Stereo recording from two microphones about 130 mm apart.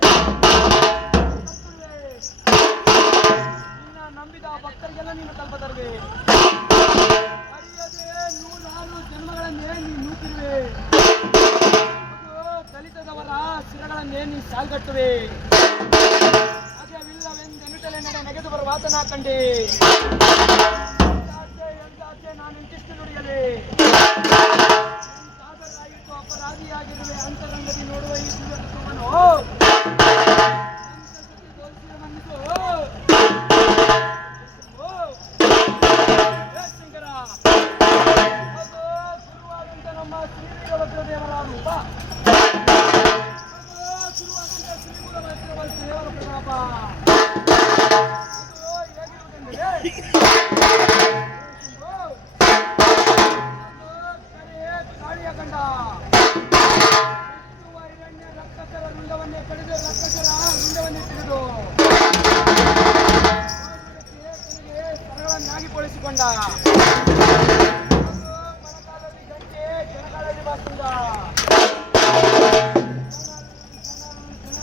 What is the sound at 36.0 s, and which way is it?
Drum, 10° left (ahead or behind).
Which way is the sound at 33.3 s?
5° left (ahead or behind).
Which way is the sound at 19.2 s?
15° left (ahead or behind).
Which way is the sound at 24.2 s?
5° left (ahead or behind).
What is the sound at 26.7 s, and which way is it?
Speech, 25° left (ahead or behind).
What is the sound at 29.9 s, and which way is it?
Drum, 5° left (ahead or behind).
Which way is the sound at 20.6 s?
15° right (ahead or behind).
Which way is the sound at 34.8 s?
15° left (ahead or behind).